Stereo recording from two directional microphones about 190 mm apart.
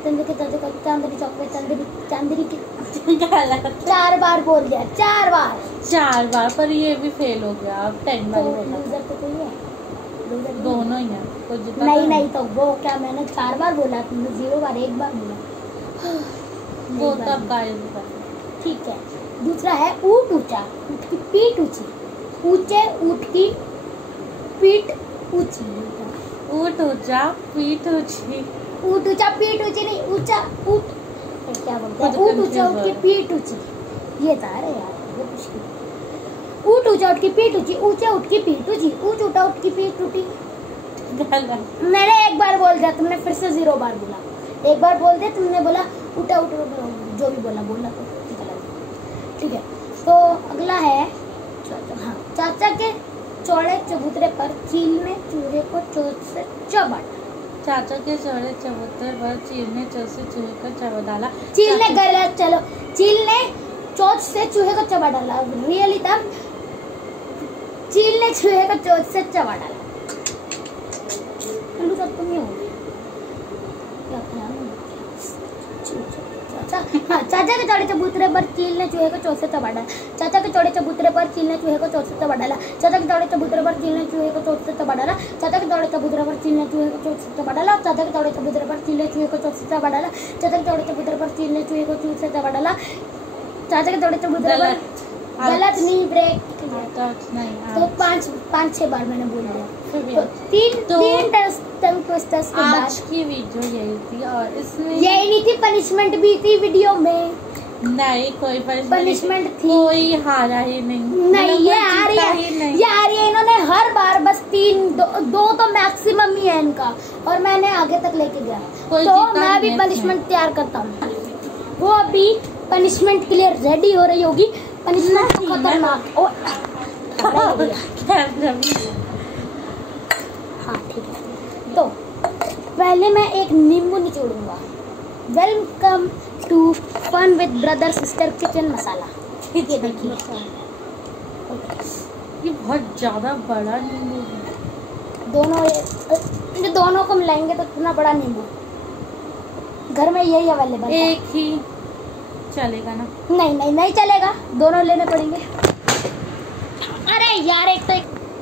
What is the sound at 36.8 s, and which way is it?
A child's voice, 10° left (ahead or behind).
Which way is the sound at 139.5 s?
15° right (ahead or behind).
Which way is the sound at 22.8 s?
15° left (ahead or behind).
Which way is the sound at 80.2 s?
10° left (ahead or behind).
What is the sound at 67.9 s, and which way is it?
Speech, 15° left (ahead or behind).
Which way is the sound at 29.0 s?
15° left (ahead or behind).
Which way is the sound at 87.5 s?
10° left (ahead or behind).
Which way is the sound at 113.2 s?
10° left (ahead or behind).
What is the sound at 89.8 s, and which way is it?
Speech, 10° left (ahead or behind).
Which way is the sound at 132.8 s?
10° left (ahead or behind).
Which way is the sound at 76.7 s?
10° left (ahead or behind).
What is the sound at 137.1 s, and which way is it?
A woman's voice, 10° left (ahead or behind).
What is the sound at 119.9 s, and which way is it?
A woman's voice, 5° left (ahead or behind).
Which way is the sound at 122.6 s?
20° left (ahead or behind).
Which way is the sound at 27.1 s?
15° right (ahead or behind).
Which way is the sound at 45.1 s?
15° left (ahead or behind).